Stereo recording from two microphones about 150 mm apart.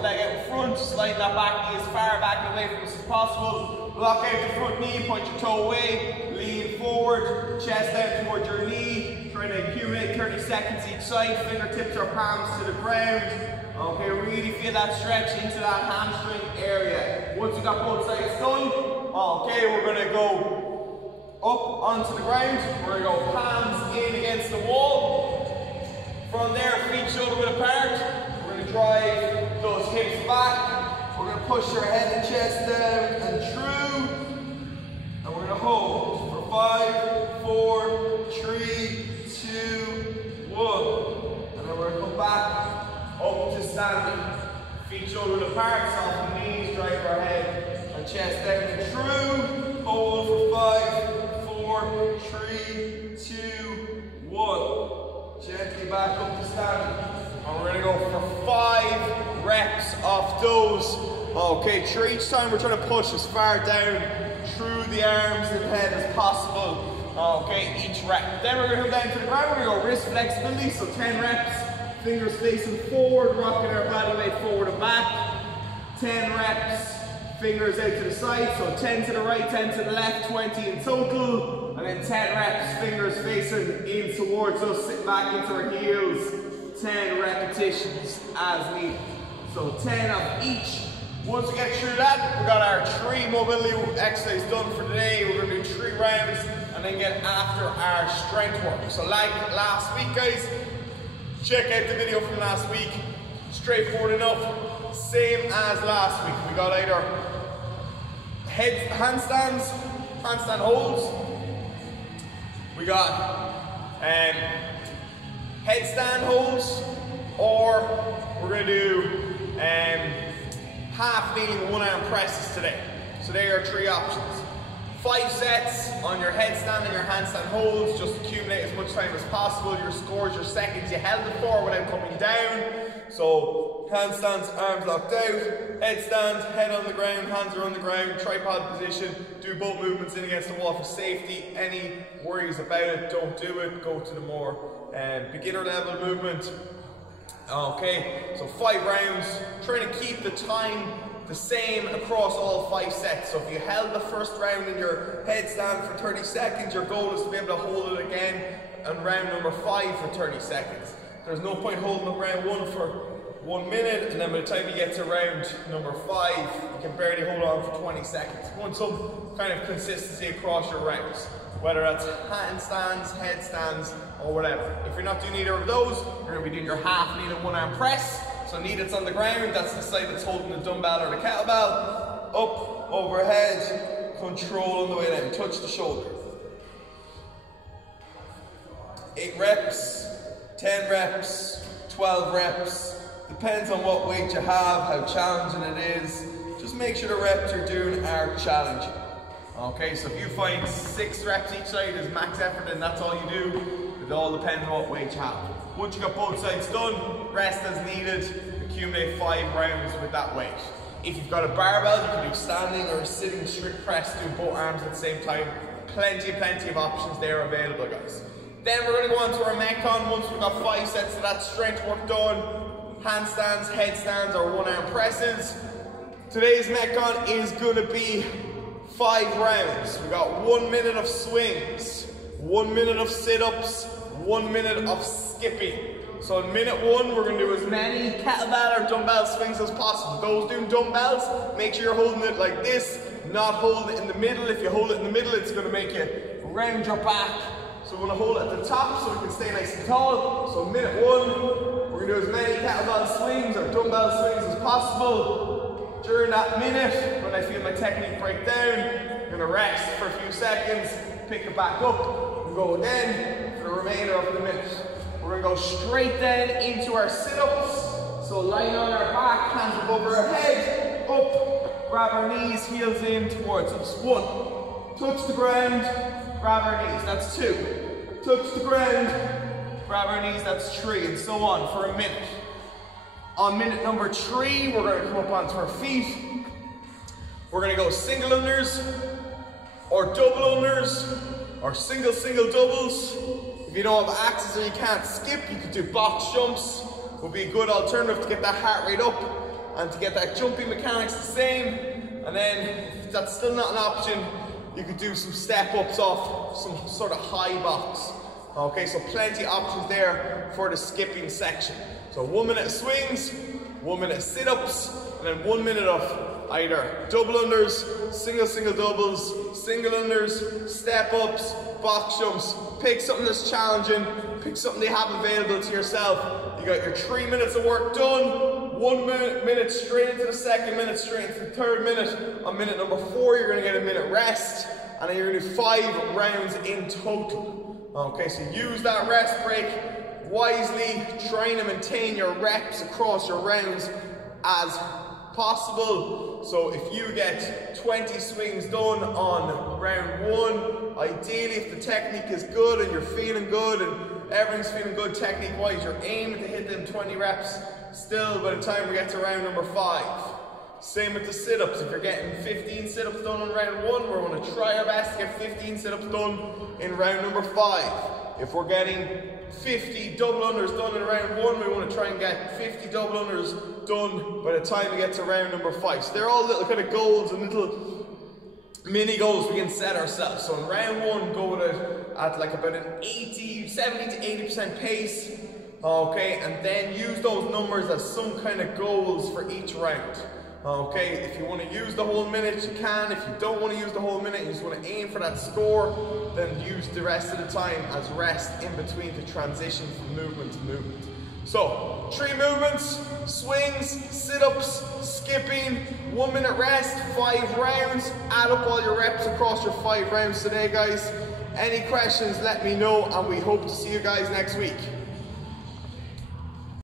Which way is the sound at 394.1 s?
15° left (ahead or behind).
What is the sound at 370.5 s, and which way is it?
A man's voice, 10° left (ahead or behind).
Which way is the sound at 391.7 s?
15° left (ahead or behind).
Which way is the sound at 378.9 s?
15° left (ahead or behind).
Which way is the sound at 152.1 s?
15° left (ahead or behind).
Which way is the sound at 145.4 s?
10° left (ahead or behind).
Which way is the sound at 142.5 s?
15° left (ahead or behind).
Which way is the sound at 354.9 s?
15° left (ahead or behind).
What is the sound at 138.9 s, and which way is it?
A man's voice, 15° left (ahead or behind).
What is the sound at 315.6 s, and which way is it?
A man's voice, 20° left (ahead or behind).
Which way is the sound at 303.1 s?
15° left (ahead or behind).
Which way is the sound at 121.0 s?
20° left (ahead or behind).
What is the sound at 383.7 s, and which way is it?
A man's voice, 10° left (ahead or behind).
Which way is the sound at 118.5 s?
15° left (ahead or behind).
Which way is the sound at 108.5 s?
15° left (ahead or behind).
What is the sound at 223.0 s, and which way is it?
A woman's voice, 15° left (ahead or behind).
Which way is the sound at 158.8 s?
15° left (ahead or behind).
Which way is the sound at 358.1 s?
15° left (ahead or behind).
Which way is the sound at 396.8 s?
15° left (ahead or behind).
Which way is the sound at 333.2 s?
15° left (ahead or behind).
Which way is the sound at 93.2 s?
15° left (ahead or behind).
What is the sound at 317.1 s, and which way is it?
A man's voice, 20° left (ahead or behind).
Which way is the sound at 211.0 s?
10° left (ahead or behind).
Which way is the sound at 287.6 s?
15° left (ahead or behind).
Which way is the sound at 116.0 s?
15° left (ahead or behind).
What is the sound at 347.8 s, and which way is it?
A man's voice, 15° left (ahead or behind).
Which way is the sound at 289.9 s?
15° left (ahead or behind).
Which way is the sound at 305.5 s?
15° left (ahead or behind).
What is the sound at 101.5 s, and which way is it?
A man's voice, 15° left (ahead or behind).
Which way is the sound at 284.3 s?
10° left (ahead or behind).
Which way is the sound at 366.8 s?
20° left (ahead or behind).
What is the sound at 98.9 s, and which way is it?
A man's voice, 10° left (ahead or behind).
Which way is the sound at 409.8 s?
20° left (ahead or behind).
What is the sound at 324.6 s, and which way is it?
A man's voice, 15° left (ahead or behind).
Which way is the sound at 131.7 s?
15° left (ahead or behind).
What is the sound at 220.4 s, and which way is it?
A woman's voice, 15° left (ahead or behind).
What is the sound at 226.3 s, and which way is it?
A man's voice, 20° left (ahead or behind).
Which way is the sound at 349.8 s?
15° left (ahead or behind).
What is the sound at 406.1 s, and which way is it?
A man's voice, 15° left (ahead or behind).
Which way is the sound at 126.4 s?
15° left (ahead or behind).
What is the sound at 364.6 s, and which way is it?
A man's voice, 10° left (ahead or behind).